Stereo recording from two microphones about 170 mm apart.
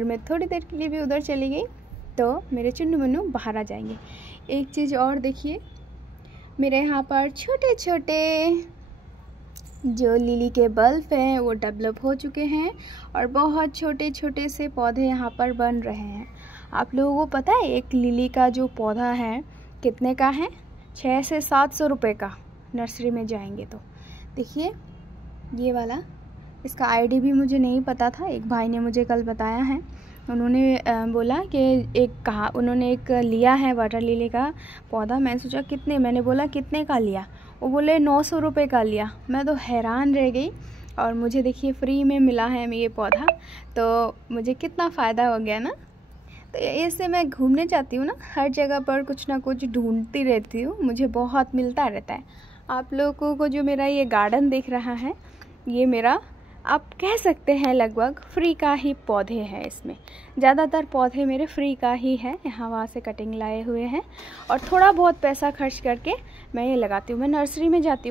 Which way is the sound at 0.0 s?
10° right (ahead or behind).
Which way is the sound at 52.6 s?
5° left (ahead or behind).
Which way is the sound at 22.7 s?
5° right (ahead or behind).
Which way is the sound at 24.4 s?
20° right (ahead or behind).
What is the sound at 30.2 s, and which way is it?
A woman's voice, 5° right (ahead or behind).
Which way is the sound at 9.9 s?
15° right (ahead or behind).